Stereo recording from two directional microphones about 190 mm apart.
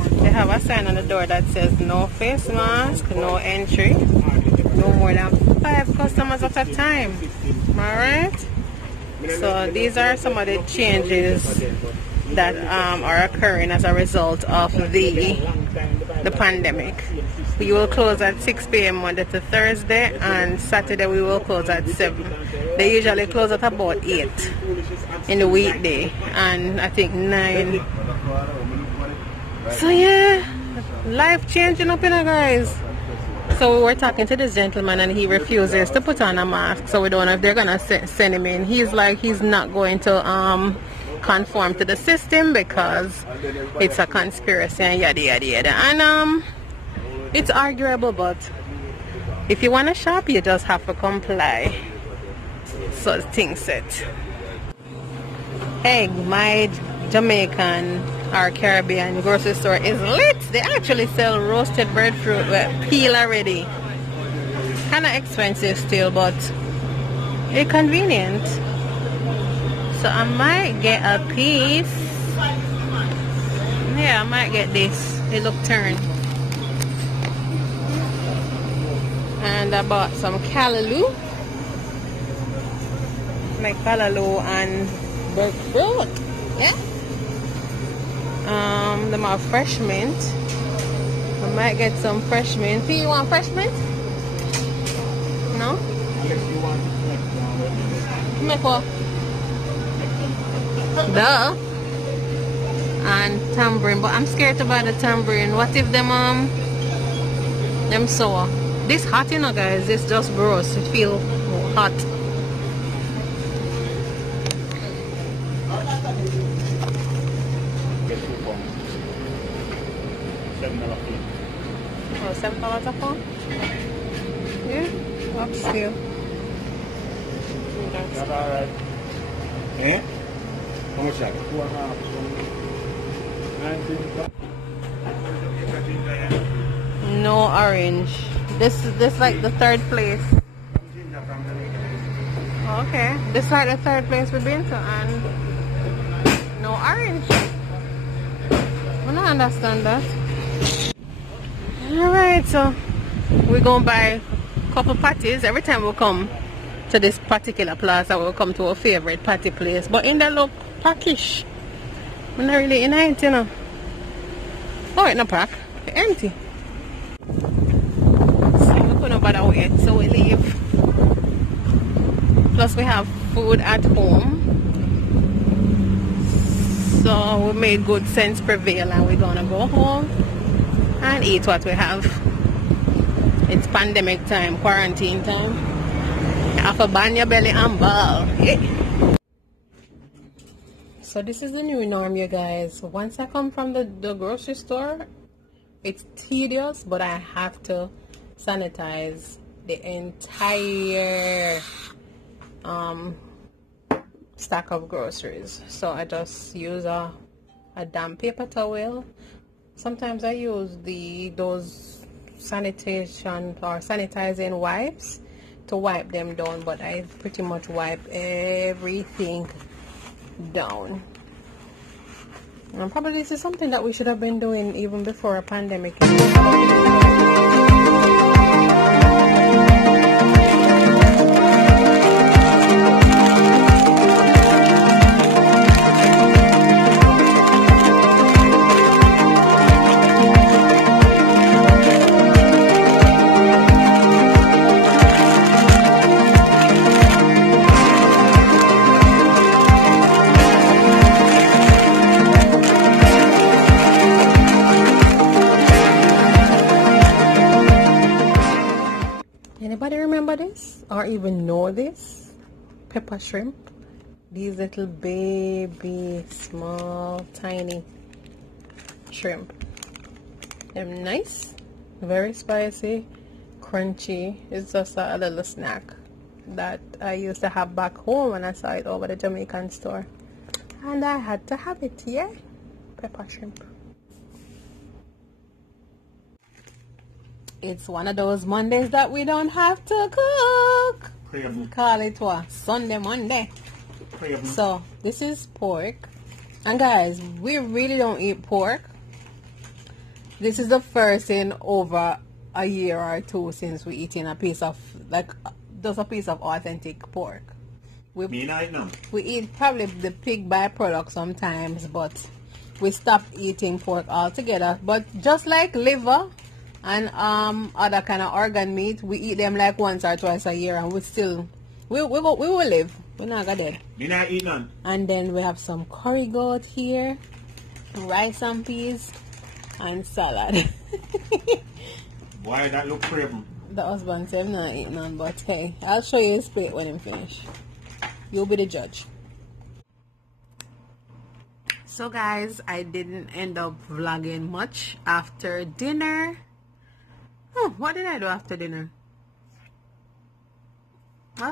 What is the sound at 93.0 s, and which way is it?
Speech, 20° left (ahead or behind).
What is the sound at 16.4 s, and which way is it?
Speech, 15° right (ahead or behind).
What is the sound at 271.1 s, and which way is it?
A woman's voice, 25° left (ahead or behind).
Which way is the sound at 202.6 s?
25° left (ahead or behind).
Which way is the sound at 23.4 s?
15° right (ahead or behind).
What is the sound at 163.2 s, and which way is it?
Speech, centre (ahead or behind).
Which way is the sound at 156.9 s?
25° right (ahead or behind).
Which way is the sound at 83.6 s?
10° left (ahead or behind).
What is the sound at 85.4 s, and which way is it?
Speech, 30° left (ahead or behind).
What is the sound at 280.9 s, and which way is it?
Speech, 15° left (ahead or behind).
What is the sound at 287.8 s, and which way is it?
Speech, 25° left (ahead or behind).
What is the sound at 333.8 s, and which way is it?
Speech, 30° left (ahead or behind).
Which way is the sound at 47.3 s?
20° right (ahead or behind).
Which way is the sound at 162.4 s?
20° right (ahead or behind).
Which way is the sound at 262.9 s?
15° left (ahead or behind).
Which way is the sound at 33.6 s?
25° right (ahead or behind).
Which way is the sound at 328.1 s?
25° left (ahead or behind).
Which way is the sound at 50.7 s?
Centre (ahead or behind).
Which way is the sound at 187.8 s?
20° right (ahead or behind).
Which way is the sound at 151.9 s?
20° right (ahead or behind).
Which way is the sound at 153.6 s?
15° right (ahead or behind).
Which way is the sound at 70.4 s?
Centre (ahead or behind).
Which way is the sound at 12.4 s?
10° right (ahead or behind).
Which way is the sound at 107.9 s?
Centre (ahead or behind).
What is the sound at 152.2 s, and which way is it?
Speech, centre (ahead or behind).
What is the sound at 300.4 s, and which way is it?
A woman's voice, 20° left (ahead or behind).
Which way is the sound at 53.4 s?
Centre (ahead or behind).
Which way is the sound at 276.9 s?
15° left (ahead or behind).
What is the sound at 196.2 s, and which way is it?
Speech, 25° left (ahead or behind).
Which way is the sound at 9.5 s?
Centre (ahead or behind).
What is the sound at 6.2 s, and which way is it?
Speech, centre (ahead or behind).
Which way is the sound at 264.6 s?
25° left (ahead or behind).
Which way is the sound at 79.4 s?
Centre (ahead or behind).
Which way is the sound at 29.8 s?
20° right (ahead or behind).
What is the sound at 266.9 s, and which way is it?
A woman's voice, 20° left (ahead or behind).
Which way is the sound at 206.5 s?
25° left (ahead or behind).